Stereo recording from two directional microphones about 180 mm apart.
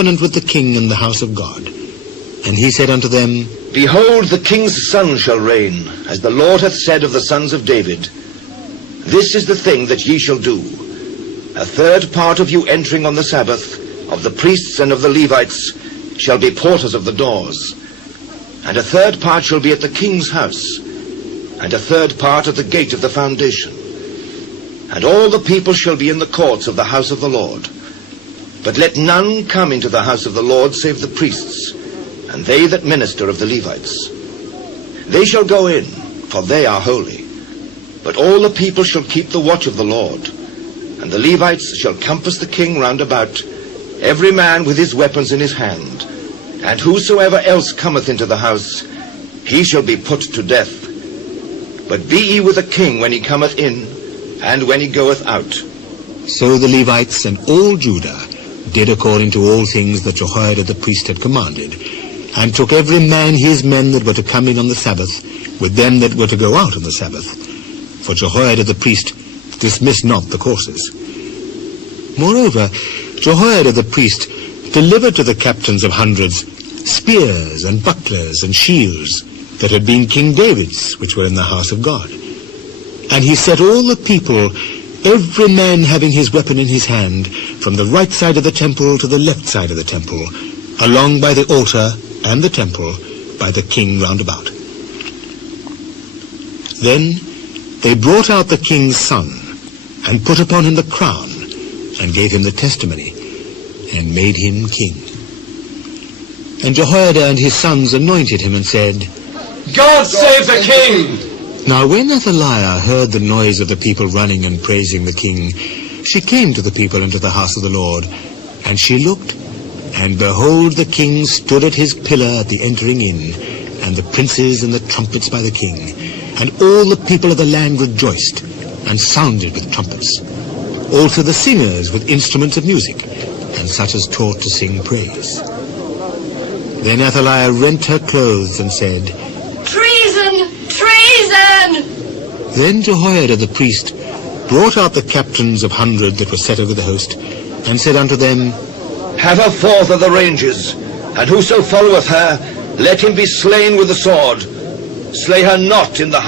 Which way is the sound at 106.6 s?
25° right (ahead or behind).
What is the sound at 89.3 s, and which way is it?
Speech, 20° right (ahead or behind).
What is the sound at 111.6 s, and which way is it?
Speech, 30° right (ahead or behind).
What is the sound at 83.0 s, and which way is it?
A man's voice, 20° right (ahead or behind).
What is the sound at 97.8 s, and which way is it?
Speech, 25° right (ahead or behind).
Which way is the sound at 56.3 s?
25° right (ahead or behind).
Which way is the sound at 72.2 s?
25° right (ahead or behind).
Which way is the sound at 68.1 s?
25° right (ahead or behind).